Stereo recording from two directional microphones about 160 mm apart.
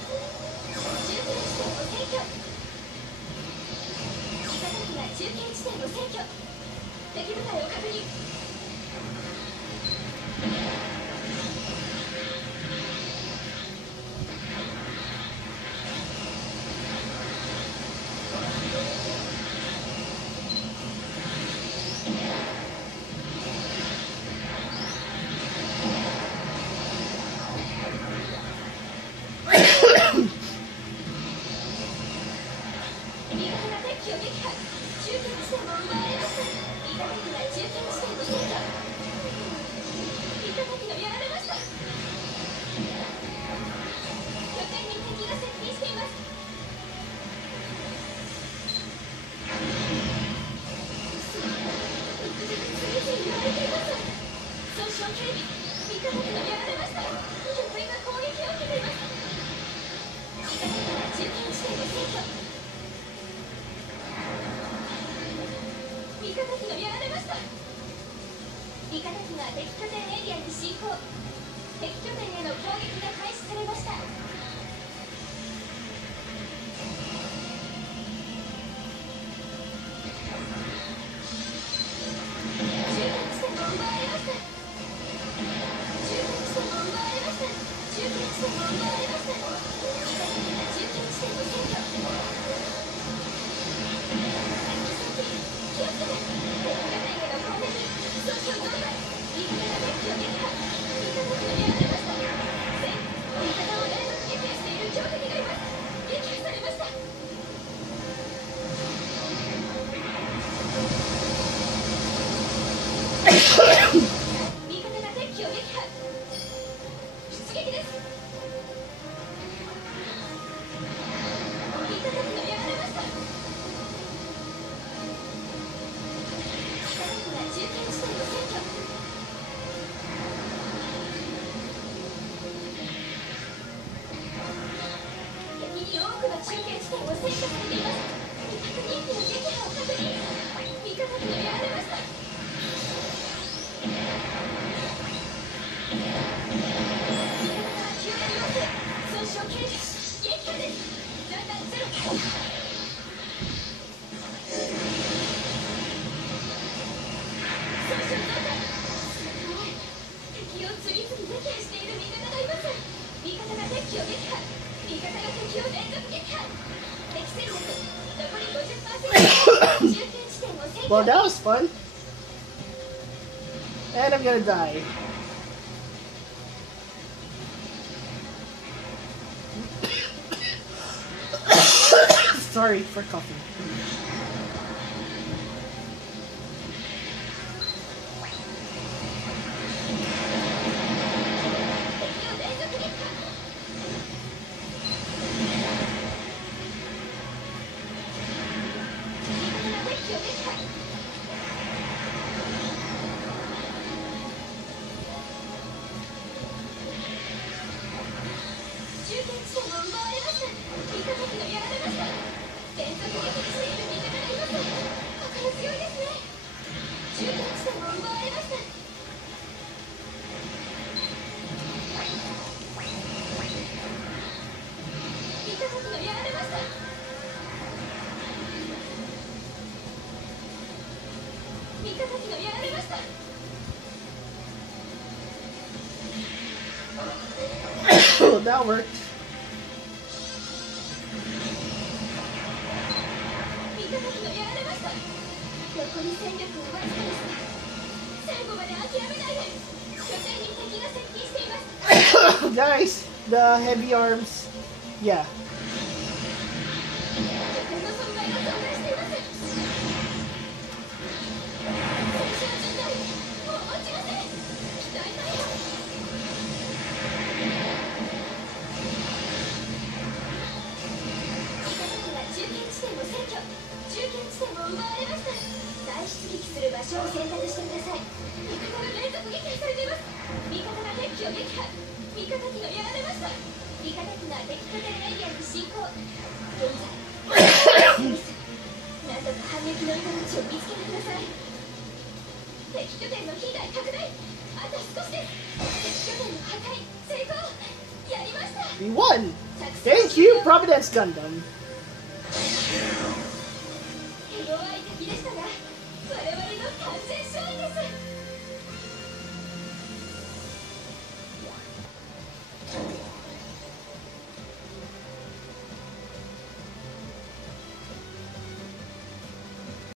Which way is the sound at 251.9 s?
35° right (ahead or behind).